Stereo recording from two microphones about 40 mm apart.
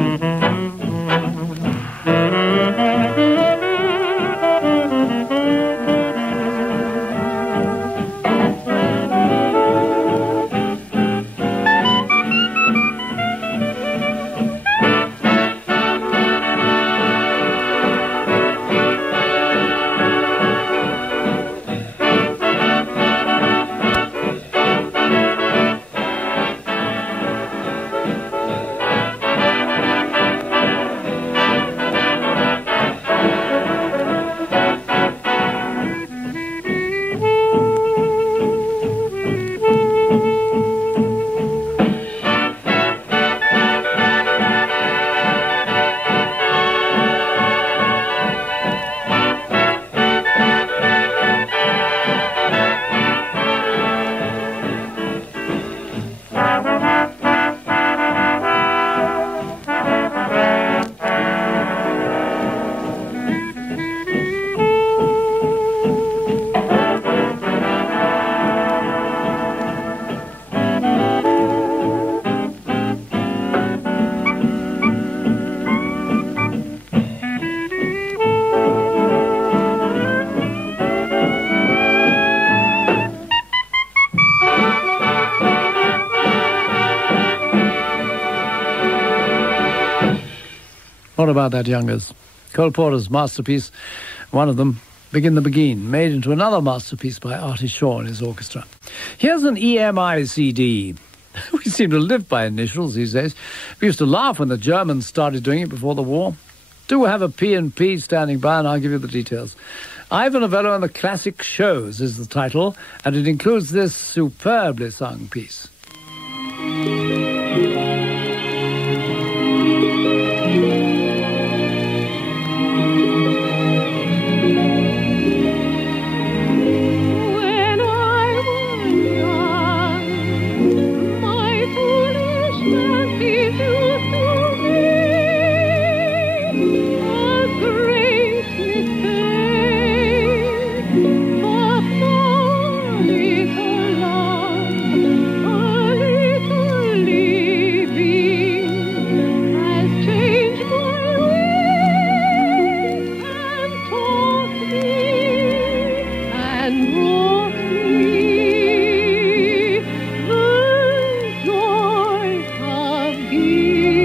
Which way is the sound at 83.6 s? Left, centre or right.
Left.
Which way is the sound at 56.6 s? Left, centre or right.
Left.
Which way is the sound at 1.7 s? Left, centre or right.
Left.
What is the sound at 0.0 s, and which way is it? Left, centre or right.
Music, left.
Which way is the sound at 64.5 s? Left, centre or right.
Left.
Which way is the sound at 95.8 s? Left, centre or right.
Left.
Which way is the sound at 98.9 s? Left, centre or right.
Left.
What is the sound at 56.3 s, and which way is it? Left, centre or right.
Trombone, left.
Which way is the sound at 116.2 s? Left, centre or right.
Left.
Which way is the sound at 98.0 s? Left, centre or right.
Left.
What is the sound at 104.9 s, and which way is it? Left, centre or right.
Speech, left.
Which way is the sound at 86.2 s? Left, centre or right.
Left.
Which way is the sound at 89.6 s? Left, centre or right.
Left.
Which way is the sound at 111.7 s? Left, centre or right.
Left.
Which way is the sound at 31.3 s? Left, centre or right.
Left.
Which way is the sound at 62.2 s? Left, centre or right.
Left.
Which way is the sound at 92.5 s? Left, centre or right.
Left.